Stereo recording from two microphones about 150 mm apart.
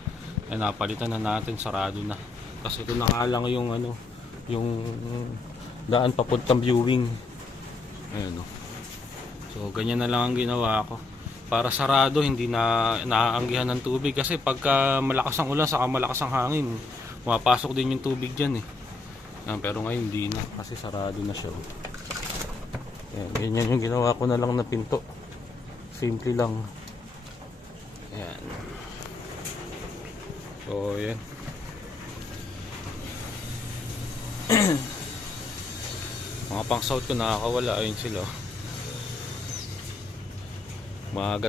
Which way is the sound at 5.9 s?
35° left (ahead or behind).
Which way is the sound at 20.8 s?
30° left (ahead or behind).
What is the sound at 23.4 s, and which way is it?
Speech, 20° left (ahead or behind).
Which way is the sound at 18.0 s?
15° left (ahead or behind).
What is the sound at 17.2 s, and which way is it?
A man's voice, 5° right (ahead or behind).